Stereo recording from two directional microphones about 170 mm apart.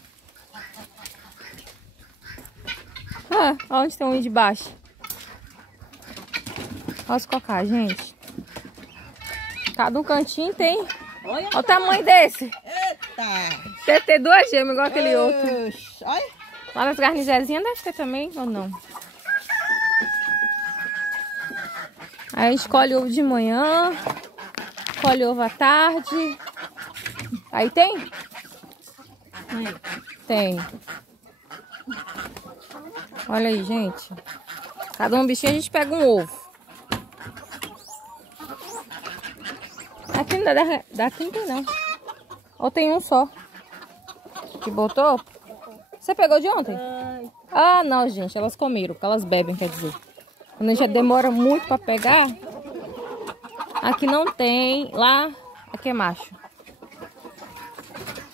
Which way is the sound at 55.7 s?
15° left (ahead or behind).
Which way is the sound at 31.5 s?
30° right (ahead or behind).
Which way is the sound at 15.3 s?
40° left (ahead or behind).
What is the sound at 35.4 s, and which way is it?
Speech, centre (ahead or behind).